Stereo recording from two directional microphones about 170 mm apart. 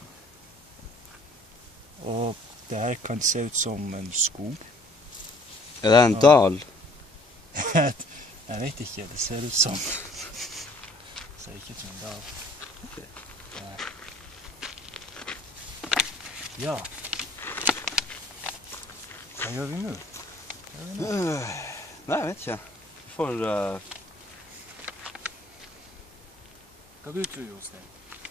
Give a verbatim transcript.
Och det här kan se ut som en skog. Är det en dal? Jag vet inte, det ser ut som... Det ser inte ut som en dal. Okay. Ja. Vad gör vi nu? Gör vi nu? Uh, nej, jag vet inte. Vi får... Uh... Vad du tror, Jostein?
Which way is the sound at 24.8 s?
5° right (ahead or behind).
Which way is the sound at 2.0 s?
40° right (ahead or behind).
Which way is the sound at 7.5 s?
50° right (ahead or behind).